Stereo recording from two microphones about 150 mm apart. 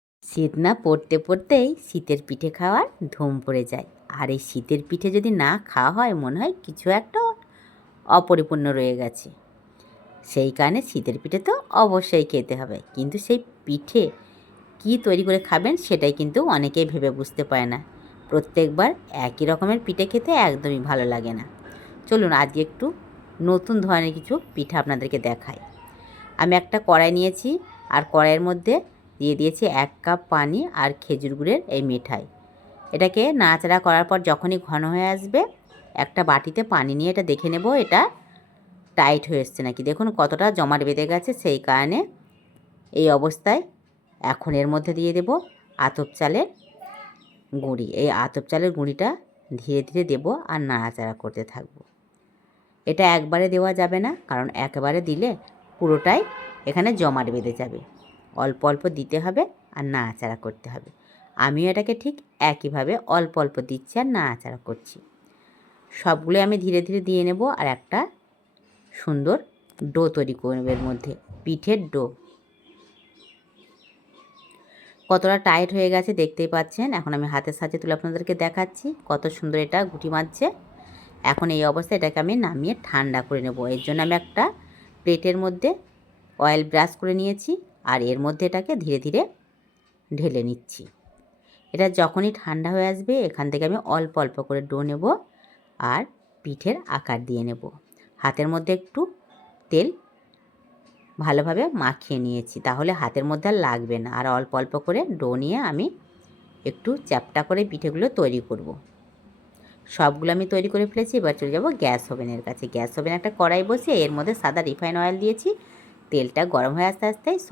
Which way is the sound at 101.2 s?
15° left (ahead or behind).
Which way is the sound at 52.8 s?
15° left (ahead or behind).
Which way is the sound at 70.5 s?
15° left (ahead or behind).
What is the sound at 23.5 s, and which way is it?
A woman's voice, 10° left (ahead or behind).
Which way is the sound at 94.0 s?
15° left (ahead or behind).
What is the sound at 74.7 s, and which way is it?
A woman's voice, 10° left (ahead or behind).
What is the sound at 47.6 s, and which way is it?
Speech, 15° left (ahead or behind).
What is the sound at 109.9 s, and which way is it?
Speech, 10° left (ahead or behind).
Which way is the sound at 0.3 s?
25° left (ahead or behind).